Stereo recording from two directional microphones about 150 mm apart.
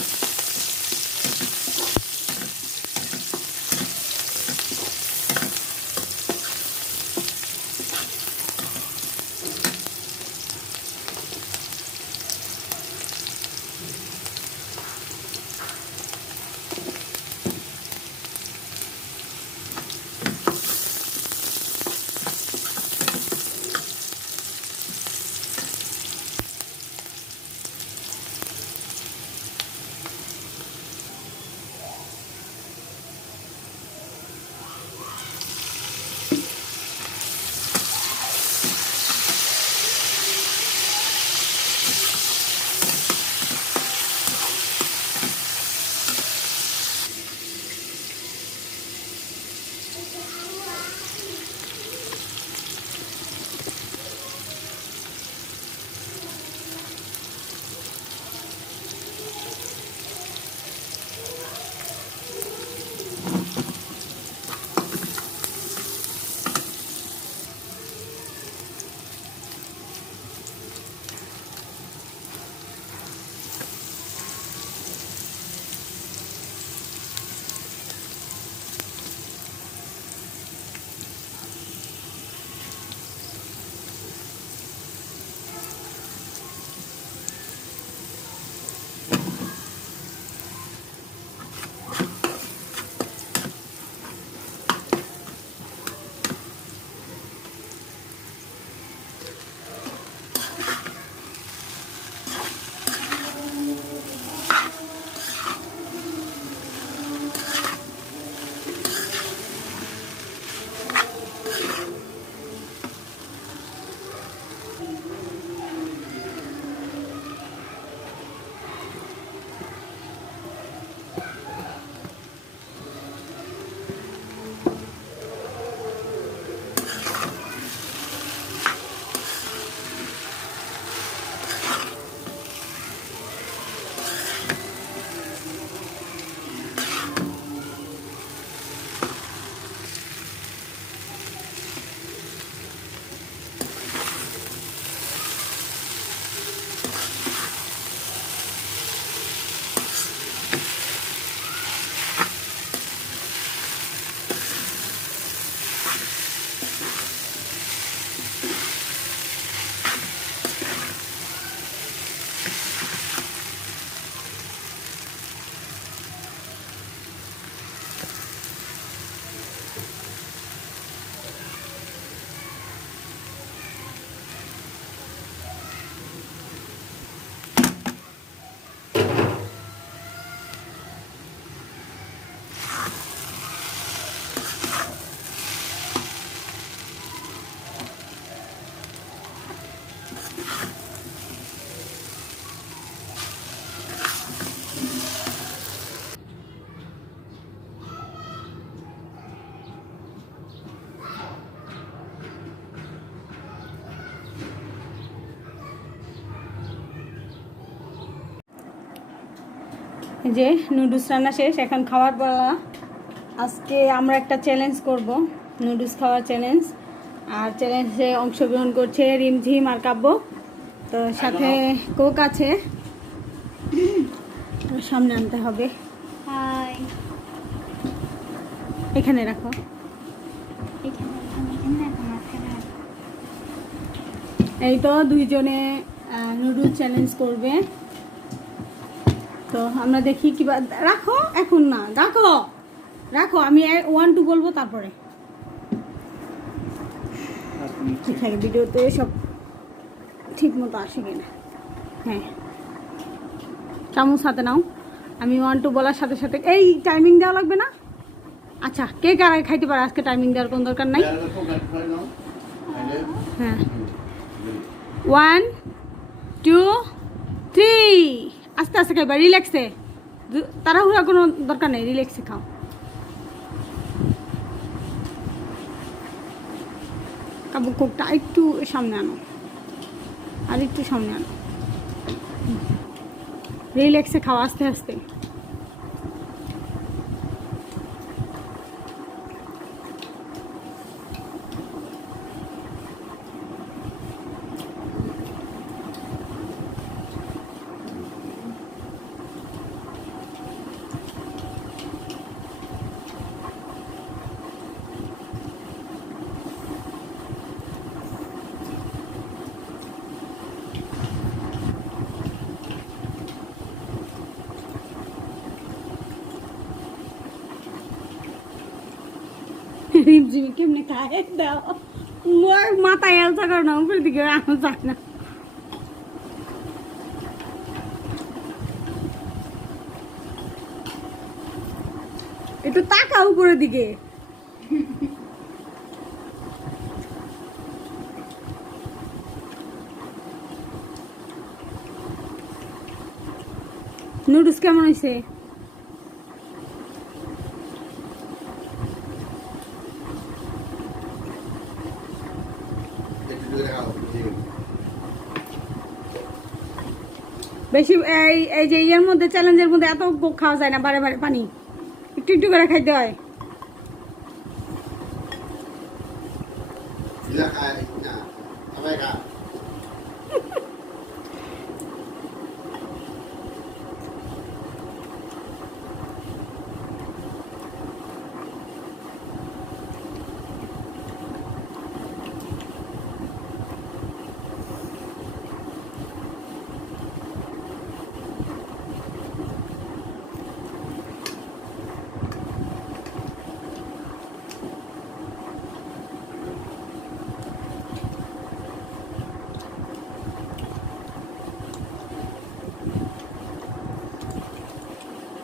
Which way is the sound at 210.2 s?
5° right (ahead or behind).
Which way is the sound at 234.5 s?
15° right (ahead or behind).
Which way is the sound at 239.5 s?
10° right (ahead or behind).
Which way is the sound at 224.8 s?
35° right (ahead or behind).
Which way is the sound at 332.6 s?
15° right (ahead or behind).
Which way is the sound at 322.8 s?
15° right (ahead or behind).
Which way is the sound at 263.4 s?
10° right (ahead or behind).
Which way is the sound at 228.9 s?
Centre (ahead or behind).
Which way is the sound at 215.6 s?
5° right (ahead or behind).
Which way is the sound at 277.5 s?
15° right (ahead or behind).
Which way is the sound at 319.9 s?
15° right (ahead or behind).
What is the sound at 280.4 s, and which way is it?
A woman's voice, 15° right (ahead or behind).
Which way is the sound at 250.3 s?
20° right (ahead or behind).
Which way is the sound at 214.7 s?
5° left (ahead or behind).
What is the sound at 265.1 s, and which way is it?
A woman's voice, 5° right (ahead or behind).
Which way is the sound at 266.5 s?
5° right (ahead or behind).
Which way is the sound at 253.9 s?
10° right (ahead or behind).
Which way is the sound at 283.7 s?
15° right (ahead or behind).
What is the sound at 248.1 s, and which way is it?
A woman's voice, 20° right (ahead or behind).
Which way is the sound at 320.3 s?
35° right (ahead or behind).